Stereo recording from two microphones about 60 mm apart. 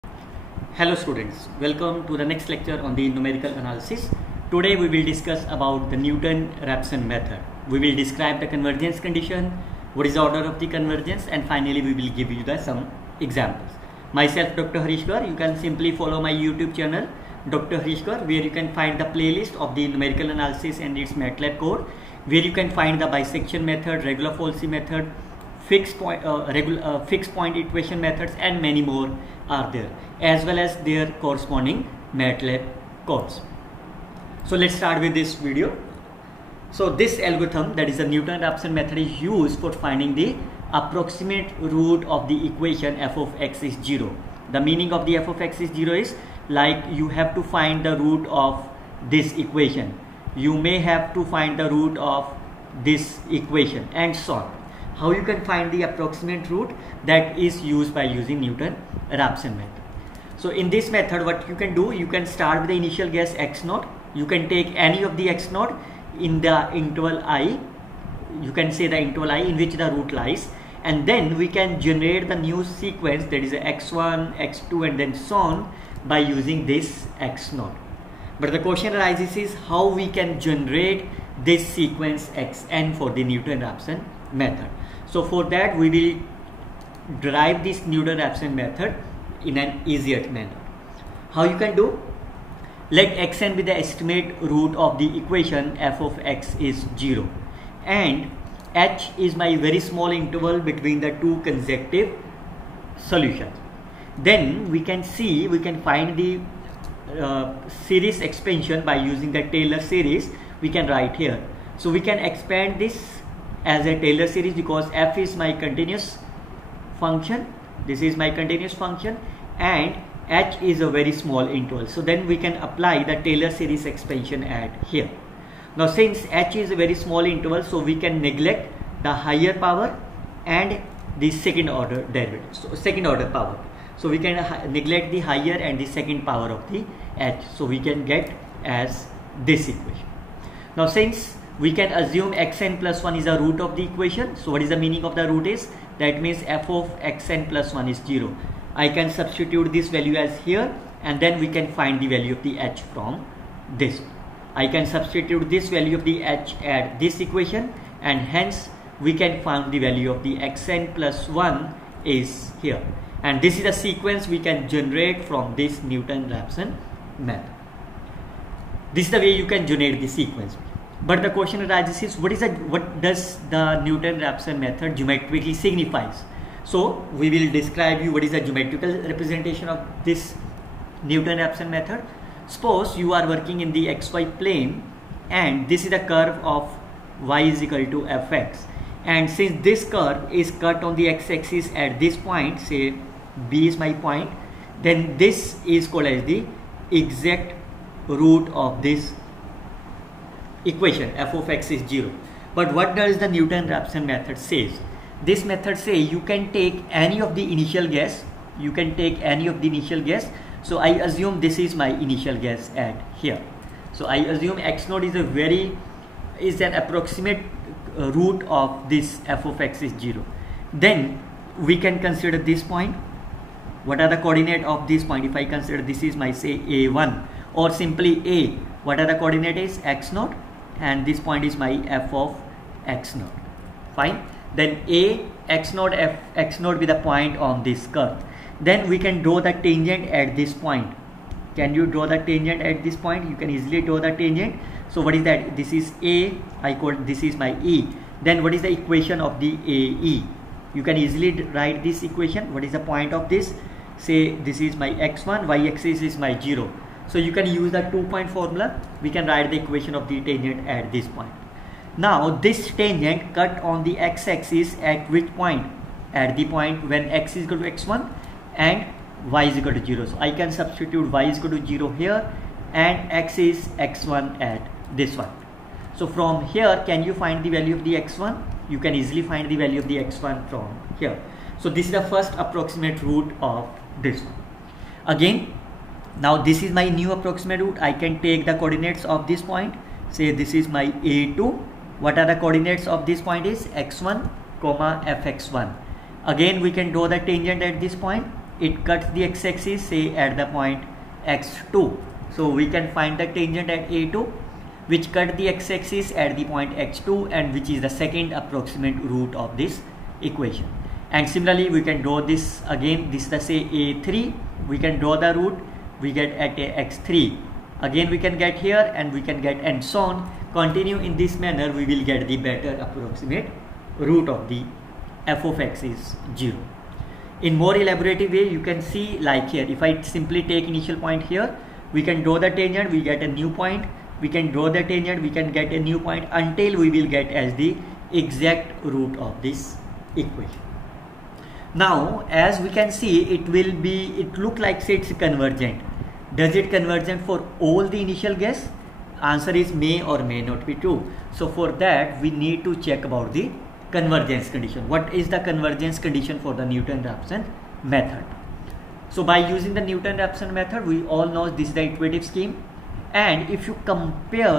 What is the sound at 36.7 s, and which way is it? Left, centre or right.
Speech, centre.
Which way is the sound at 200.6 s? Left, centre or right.
Centre.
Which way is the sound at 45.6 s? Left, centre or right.
Centre.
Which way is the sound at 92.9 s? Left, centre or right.
Centre.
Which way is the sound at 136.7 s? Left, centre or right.
Centre.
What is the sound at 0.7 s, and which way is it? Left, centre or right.
Speech, centre.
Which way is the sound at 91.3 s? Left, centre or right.
Centre.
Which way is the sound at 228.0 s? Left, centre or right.
Centre.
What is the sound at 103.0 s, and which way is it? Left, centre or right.
A woman's voice, centre.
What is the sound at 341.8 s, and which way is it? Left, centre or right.
Speech, centre.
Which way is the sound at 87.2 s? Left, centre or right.
Centre.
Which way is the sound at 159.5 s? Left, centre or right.
Centre.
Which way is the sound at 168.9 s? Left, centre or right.
Centre.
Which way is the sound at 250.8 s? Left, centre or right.
Centre.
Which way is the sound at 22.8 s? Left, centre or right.
Centre.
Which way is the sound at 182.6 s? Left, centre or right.
Centre.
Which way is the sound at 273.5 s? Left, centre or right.
Centre.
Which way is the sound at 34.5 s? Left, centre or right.
Centre.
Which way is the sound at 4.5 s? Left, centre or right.
Centre.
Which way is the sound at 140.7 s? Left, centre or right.
Centre.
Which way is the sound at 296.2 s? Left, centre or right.
Centre.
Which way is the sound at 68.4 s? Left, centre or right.
Centre.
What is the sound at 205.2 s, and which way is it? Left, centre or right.
Speech, centre.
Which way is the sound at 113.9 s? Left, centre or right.
Centre.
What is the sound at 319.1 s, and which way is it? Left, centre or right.
Speech, centre.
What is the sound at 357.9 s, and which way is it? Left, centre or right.
Speech, centre.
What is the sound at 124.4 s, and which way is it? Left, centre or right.
Speech, centre.